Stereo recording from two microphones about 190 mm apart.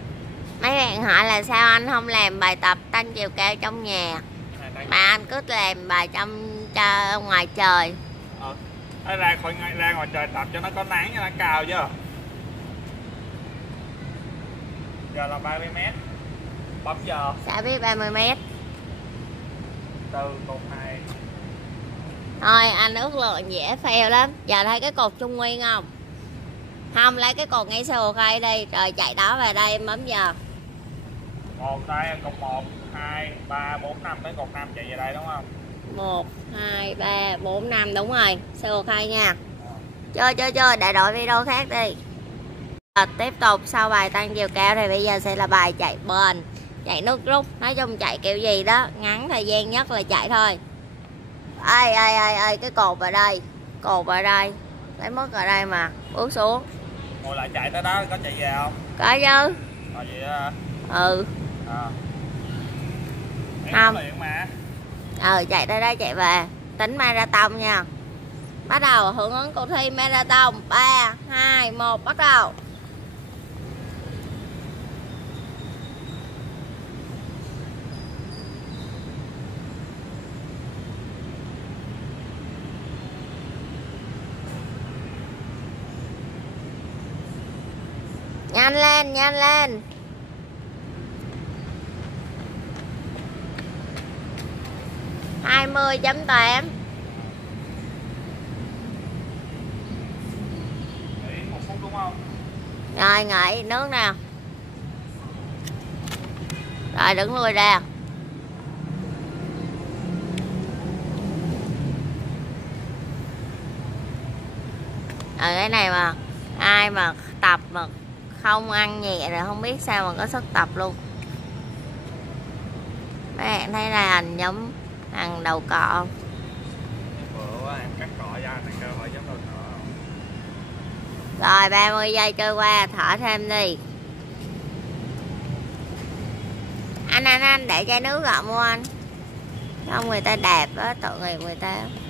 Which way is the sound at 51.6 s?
15° right (ahead or behind).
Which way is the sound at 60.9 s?
10° right (ahead or behind).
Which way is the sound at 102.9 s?
10° right (ahead or behind).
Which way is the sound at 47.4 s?
25° right (ahead or behind).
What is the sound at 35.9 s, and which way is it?
Speech, 30° right (ahead or behind).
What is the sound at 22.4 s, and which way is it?
A woman's voice, 20° right (ahead or behind).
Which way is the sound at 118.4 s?
5° right (ahead or behind).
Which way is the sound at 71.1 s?
20° right (ahead or behind).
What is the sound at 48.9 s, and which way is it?
Speech, 30° right (ahead or behind).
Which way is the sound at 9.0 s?
5° right (ahead or behind).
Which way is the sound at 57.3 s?
10° left (ahead or behind).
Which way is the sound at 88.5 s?
15° right (ahead or behind).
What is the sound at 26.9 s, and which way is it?
Speech, 35° right (ahead or behind).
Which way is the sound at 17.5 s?
20° right (ahead or behind).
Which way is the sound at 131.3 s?
15° right (ahead or behind).